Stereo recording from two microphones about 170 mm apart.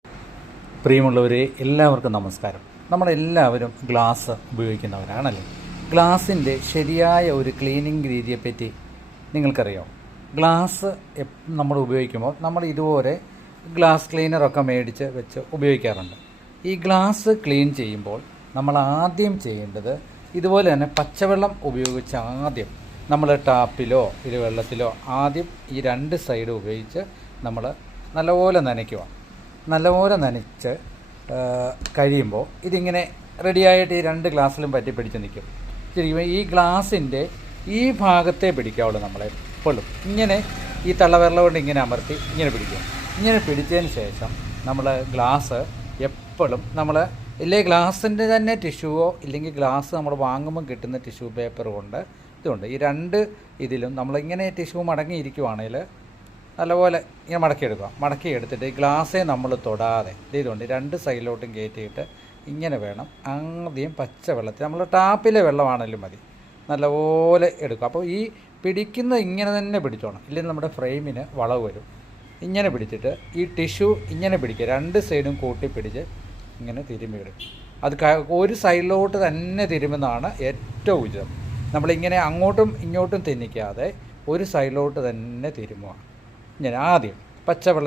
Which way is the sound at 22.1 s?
5° right (ahead or behind).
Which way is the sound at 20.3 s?
10° right (ahead or behind).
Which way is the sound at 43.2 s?
15° right (ahead or behind).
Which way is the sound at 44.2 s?
10° right (ahead or behind).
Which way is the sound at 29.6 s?
15° right (ahead or behind).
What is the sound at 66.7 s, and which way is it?
A man's voice, centre (ahead or behind).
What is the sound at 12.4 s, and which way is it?
Speech, 20° right (ahead or behind).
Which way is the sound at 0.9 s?
10° right (ahead or behind).